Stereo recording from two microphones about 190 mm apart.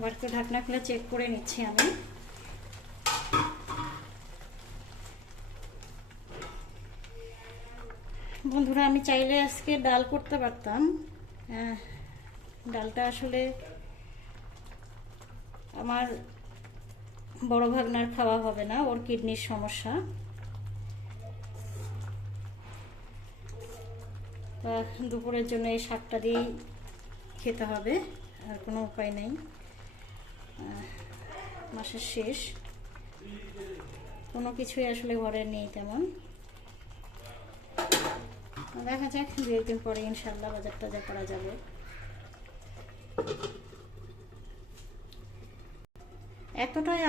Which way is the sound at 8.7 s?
40° left (ahead or behind).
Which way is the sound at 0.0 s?
40° left (ahead or behind).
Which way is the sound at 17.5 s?
40° left (ahead or behind).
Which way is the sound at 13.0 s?
40° left (ahead or behind).